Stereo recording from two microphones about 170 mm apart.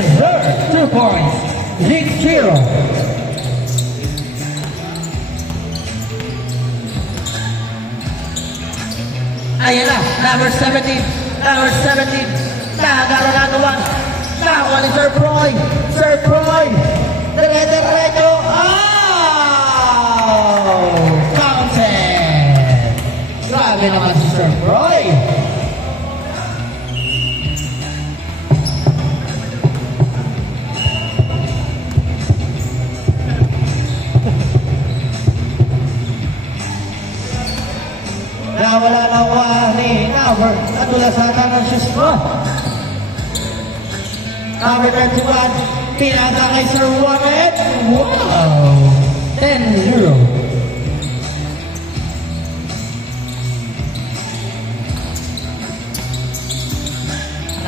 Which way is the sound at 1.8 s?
40° right (ahead or behind).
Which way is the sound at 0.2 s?
40° right (ahead or behind).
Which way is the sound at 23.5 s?
40° right (ahead or behind).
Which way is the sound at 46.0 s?
40° right (ahead or behind).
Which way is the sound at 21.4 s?
40° right (ahead or behind).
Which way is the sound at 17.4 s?
45° right (ahead or behind).